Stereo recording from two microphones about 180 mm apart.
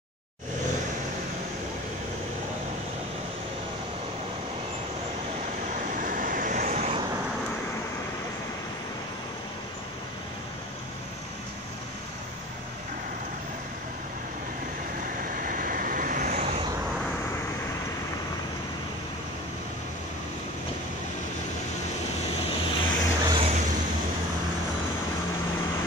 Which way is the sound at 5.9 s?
50° right (ahead or behind).